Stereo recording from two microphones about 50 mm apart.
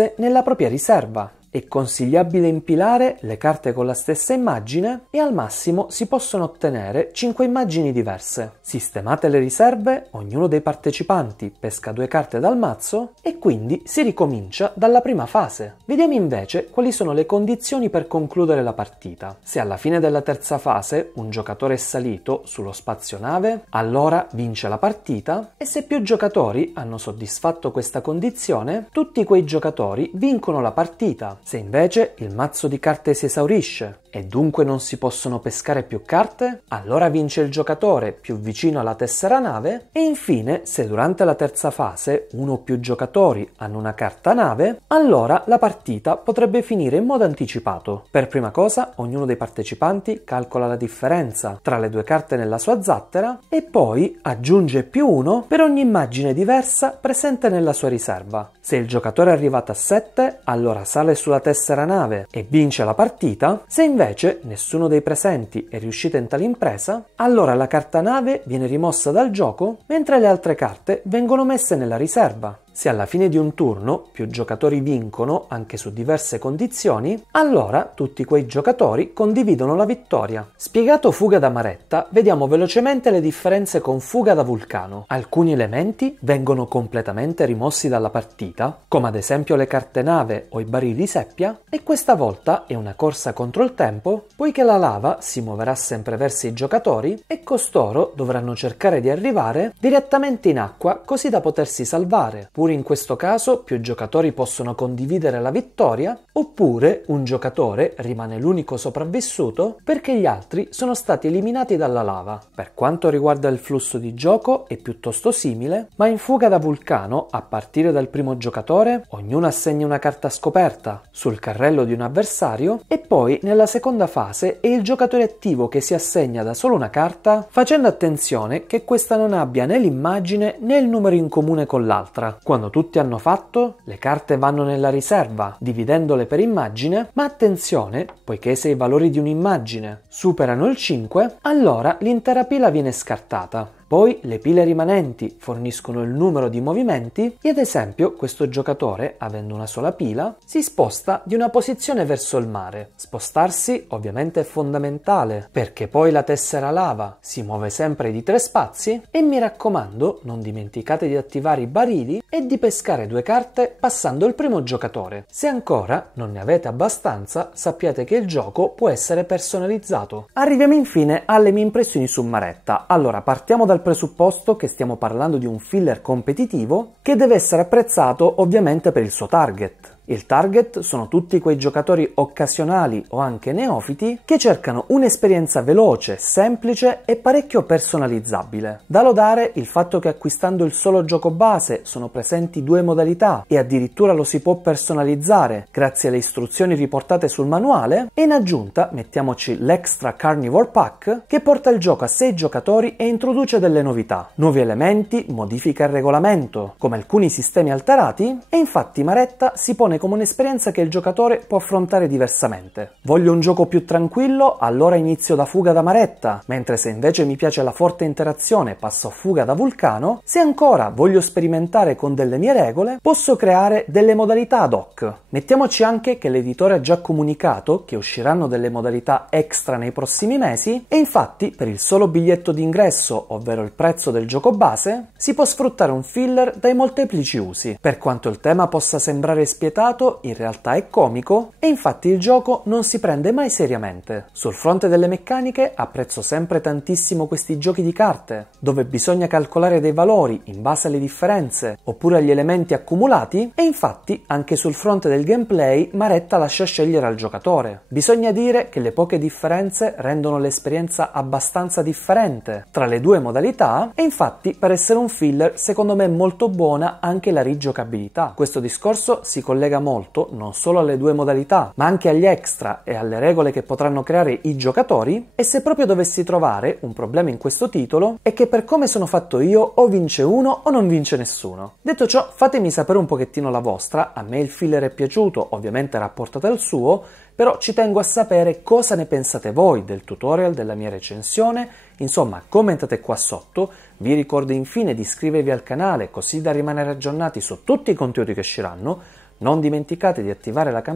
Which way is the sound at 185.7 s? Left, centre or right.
Left.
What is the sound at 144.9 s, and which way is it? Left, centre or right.
Speech, centre.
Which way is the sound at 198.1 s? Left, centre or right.
Left.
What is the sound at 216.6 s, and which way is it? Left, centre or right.
Speech, left.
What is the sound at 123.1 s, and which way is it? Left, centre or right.
Speech, centre.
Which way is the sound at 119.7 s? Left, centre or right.
Centre.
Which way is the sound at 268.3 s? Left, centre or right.
Left.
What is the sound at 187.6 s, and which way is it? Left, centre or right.
Speech, left.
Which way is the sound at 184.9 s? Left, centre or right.
Left.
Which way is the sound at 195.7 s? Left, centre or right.
Left.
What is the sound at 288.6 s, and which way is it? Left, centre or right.
Speech, left.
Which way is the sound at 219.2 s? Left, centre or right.
Left.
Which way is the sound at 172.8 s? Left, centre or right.
Left.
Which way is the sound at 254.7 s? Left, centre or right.
Left.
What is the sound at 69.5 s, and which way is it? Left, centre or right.
Speech, centre.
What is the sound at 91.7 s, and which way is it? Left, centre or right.
Speech, centre.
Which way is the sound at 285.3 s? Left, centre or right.
Left.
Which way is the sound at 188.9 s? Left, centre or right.
Left.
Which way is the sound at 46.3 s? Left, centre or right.
Centre.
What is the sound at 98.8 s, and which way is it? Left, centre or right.
Speech, centre.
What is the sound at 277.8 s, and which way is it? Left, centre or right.
Speech, left.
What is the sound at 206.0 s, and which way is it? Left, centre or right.
Speech, centre.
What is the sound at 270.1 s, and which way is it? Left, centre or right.
Speech, left.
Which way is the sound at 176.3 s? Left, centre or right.
Centre.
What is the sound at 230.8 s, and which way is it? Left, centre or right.
A woman's voice, left.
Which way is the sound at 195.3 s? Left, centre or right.
Centre.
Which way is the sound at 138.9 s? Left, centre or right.
Centre.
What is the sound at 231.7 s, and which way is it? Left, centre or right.
Speech, left.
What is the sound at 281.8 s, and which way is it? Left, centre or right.
Speech, left.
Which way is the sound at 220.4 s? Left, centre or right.
Left.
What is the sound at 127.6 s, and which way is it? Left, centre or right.
Speech, centre.